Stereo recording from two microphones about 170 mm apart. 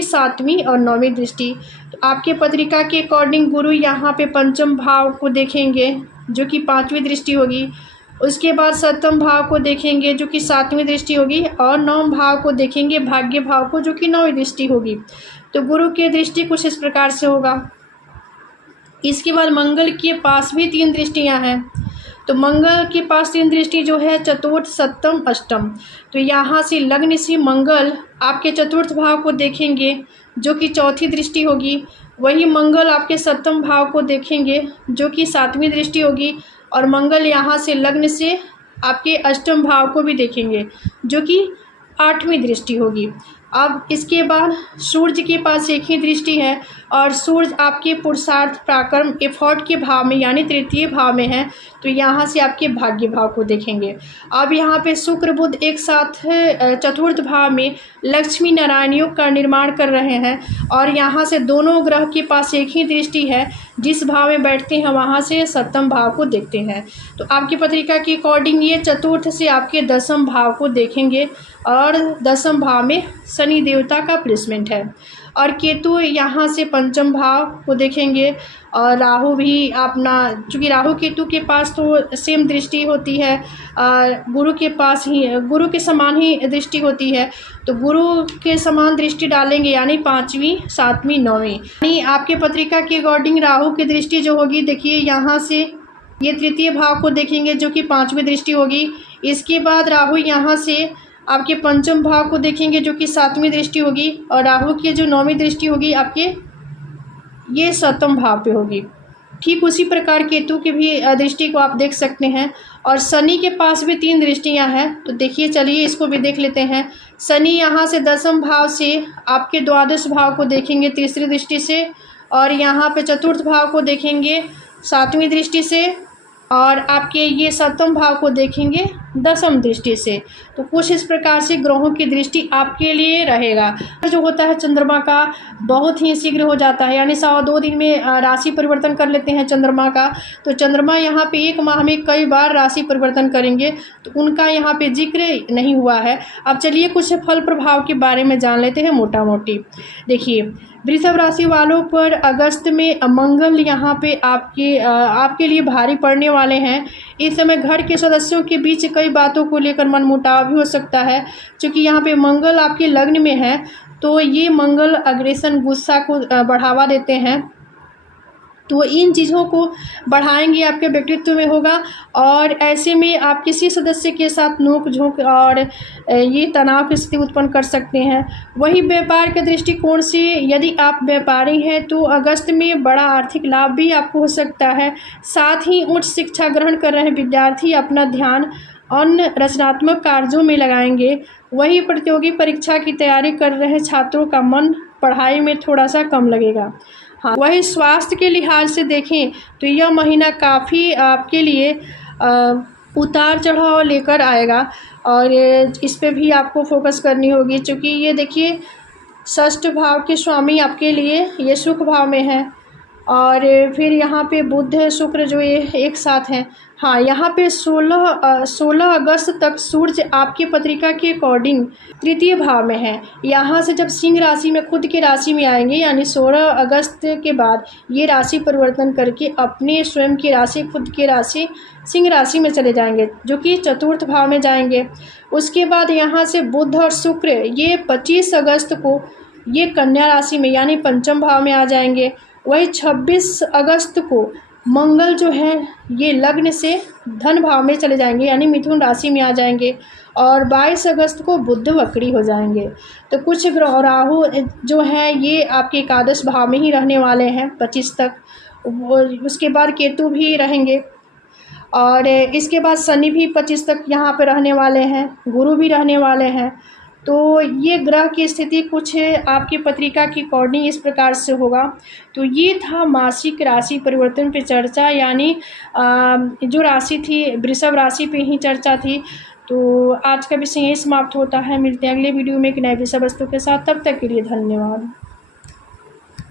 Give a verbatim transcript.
सातवीं और नौवीं दृष्टि। तो आपके पत्रिका के अकॉर्डिंग गुरु यहाँ पे पंचम भाव को देखेंगे जो कि पाँचवीं दृष्टि होगी। उसके बाद सप्तम भाव को देखेंगे जो कि सातवीं दृष्टि होगी और नवम भाव को देखेंगे भाग्य भाव को जो कि नौवीं दृष्टि होगी। तो गुरु की दृष्टि कुछ इस प्रकार से होगा। इसके बाद मंगल के पास भी तीन दृष्टियां हैं। तो मंगल के पास तीन दृष्टि जो है चतुर्थ सप्तम अष्टम। तो यहाँ से लग्न से मंगल आपके चतुर्थ भाव को देखेंगे जो कि चौथी दृष्टि होगी। वही मंगल आपके सप्तम भाव को देखेंगे जो कि सातवीं दृष्टि होगी और मंगल यहाँ से लग्न से आपके अष्टम भाव को भी देखेंगे जो कि आठवीं दृष्टि होगी। अब इसके बाद सूर्य के पास एक ही दृष्टि है और सूर्य आपके पुरुषार्थ पराक्रम एफर्ट के भाव में यानी तृतीय भाव में है। तो यहाँ से आपके भाग्य भाव को देखेंगे। अब यहाँ पे शुक्र बुध एक साथ चतुर्थ भाव में लक्ष्मी नारायण योग का निर्माण कर रहे हैं और यहाँ से दोनों ग्रह के पास एक ही दृष्टि है। जिस भाव में बैठते हैं वहाँ से सप्तम भाव को देखते हैं। तो आपकी पत्रिका के अकॉर्डिंग ये चतुर्थ से आपके दसम भाव को देखेंगे और दसम भाव में शनि देवता का प्लेसमेंट है और केतु यहाँ से पंचम भाव को देखेंगे और राहु भी अपना, चूँकि राहु केतु के पास तो सेम दृष्टि होती है और गुरु के पास ही गुरु के समान ही दृष्टि होती है। तो गुरु के समान दृष्टि डालेंगे यानी पाँचवीं सातवीं नौवीं। यानी आपके पत्रिका के अकॉर्डिंग राहु की दृष्टि जो होगी देखिए यहाँ से ये तृतीय भाव को देखेंगे जो कि पाँचवीं दृष्टि होगी। इसके बाद राहु यहाँ से आपके पंचम भाव को देखेंगे जो कि सातवीं दृष्टि होगी और राहु की जो नौवीं दृष्टि होगी आपके ये सप्तम भाव पे होगी। ठीक उसी प्रकार केतु की भी दृष्टि को आप देख सकते हैं और शनि के पास भी तीन दृष्टियां हैं। तो देखिए चलिए इसको भी देख लेते हैं। शनि यहाँ से दसम भाव से आपके द्वादश भाव को देखेंगे तीसरी दृष्टि से और यहाँ पे चतुर्थ भाव को देखेंगे सातवीं दृष्टि से और आपके ये सप्तम भाव को देखेंगे दसम दृष्टि से। तो कुछ इस प्रकार से ग्रहों की दृष्टि आपके लिए रहेगा। जो होता है चंद्रमा का बहुत ही शीघ्र हो जाता है यानी सवा दो दिन में राशि परिवर्तन कर लेते हैं चंद्रमा का। तो चंद्रमा यहाँ पे एक माह में कई बार राशि परिवर्तन करेंगे तो उनका यहाँ पे जिक्र नहीं हुआ है। अब चलिए कुछ फल प्रभाव के बारे में जान लेते हैं मोटा मोटी। देखिए वृषभ राशि वालों पर अगस्त में मंगल यहाँ पे आपके आपके लिए भारी पड़ने वाले हैं। इस समय घर के सदस्यों के बीच कई बातों को लेकर मनमुटाव भी हो सकता है। क्योंकि यहाँ पे मंगल आपके लग्न में है तो ये मंगल अग्रेशन गुस्सा को बढ़ावा देते हैं। तो इन चीज़ों को बढ़ाएंगे आपके व्यक्तित्व में होगा और ऐसे में आप किसी सदस्य के साथ नोक झोंक और ये तनाव की स्थिति उत्पन्न कर सकते हैं। वही व्यापार के दृष्टिकोण से यदि आप व्यापारी हैं तो अगस्त में बड़ा आर्थिक लाभ भी आपको हो सकता है। साथ ही उच्च शिक्षा ग्रहण कर रहे विद्यार्थी अपना ध्यान अन्य रचनात्मक कार्यों में लगाएंगे। वही प्रतियोगी परीक्षा की तैयारी कर रहे छात्रों का मन पढ़ाई में थोड़ा सा कम लगेगा। हाँ, वही स्वास्थ्य के लिहाज से देखें तो यह महीना काफ़ी आपके लिए उतार चढ़ाव लेकर आएगा और इस पे भी आपको फोकस करनी होगी। क्योंकि ये देखिए षष्ठ भाव के स्वामी आपके लिए ये सुख भाव में है और फिर यहाँ पे बुध शुक्र जो ये एक साथ हैं। हाँ, यहाँ पे सोलह सोलह अगस्त तक सूर्य आपकी पत्रिका के अकॉर्डिंग तृतीय भाव में है। यहाँ से जब सिंह राशि में खुद की राशि में आएंगे यानी सोलह अगस्त के बाद ये राशि परिवर्तन करके अपने स्वयं की राशि खुद की राशि सिंह राशि में चले जाएंगे जो कि चतुर्थ भाव में जाएंगे। उसके बाद यहाँ से बुध और शुक्र ये पच्चीस अगस्त को ये कन्या राशि में यानी पंचम भाव में आ जाएंगे। वही छब्बीस अगस्त को मंगल जो है ये लग्न से धन भाव में चले जाएंगे यानी मिथुन राशि में आ जाएंगे और बाईस अगस्त को बुध वक्री हो जाएंगे। तो कुछ ग्रह राहु जो है ये आपके एकादश भाव में ही रहने वाले हैं पच्चीस तक। उसके बाद केतु भी रहेंगे और इसके बाद शनि भी पच्चीस तक यहाँ पे रहने वाले हैं, गुरु भी रहने वाले हैं। तो ये ग्रह की स्थिति कुछ आपकी पत्रिका की अकॉर्डिंग इस प्रकार से होगा। तो ये था मासिक राशि परिवर्तन पे चर्चा, यानी जो राशि थी वृषभ राशि पे ही चर्चा थी। तो आज का विषय यही समाप्त होता है। मिलते हैं अगले वीडियो में एक नए विषय वस्तु के साथ। तब तक के लिए धन्यवाद।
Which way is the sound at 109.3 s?
30° left (ahead or behind).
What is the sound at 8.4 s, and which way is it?
A woman's voice, 30° left (ahead or behind).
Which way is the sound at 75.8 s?
30° left (ahead or behind).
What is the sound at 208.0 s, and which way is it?
A woman's voice, 30° left (ahead or behind).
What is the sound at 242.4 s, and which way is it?
A woman's voice, 30° left (ahead or behind).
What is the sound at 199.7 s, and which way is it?
A woman's voice, 30° left (ahead or behind).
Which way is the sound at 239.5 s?
30° left (ahead or behind).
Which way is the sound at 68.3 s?
30° left (ahead or behind).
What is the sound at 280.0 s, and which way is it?
A woman's voice, 40° left (ahead or behind).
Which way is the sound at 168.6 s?
30° left (ahead or behind).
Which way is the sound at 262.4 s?
30° left (ahead or behind).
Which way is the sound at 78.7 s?
30° left (ahead or behind).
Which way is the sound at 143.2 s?
30° left (ahead or behind).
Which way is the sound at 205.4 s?
30° left (ahead or behind).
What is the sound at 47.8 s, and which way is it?
A woman's voice, 30° left (ahead or behind).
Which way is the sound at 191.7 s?
30° left (ahead or behind).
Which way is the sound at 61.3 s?
30° left (ahead or behind).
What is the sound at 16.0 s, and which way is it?
A woman's voice, 30° left (ahead or behind).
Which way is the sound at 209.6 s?
30° left (ahead or behind).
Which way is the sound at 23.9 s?
35° left (ahead or behind).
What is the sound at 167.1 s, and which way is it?
A woman's voice, 30° left (ahead or behind).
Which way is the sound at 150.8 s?
30° left (ahead or behind).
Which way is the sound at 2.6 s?
Centre (ahead or behind).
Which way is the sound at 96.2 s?
30° left (ahead or behind).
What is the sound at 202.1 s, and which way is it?
A woman's voice, 30° left (ahead or behind).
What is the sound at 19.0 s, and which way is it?
A woman's voice, 35° left (ahead or behind).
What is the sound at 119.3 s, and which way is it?
A woman's voice, 30° left (ahead or behind).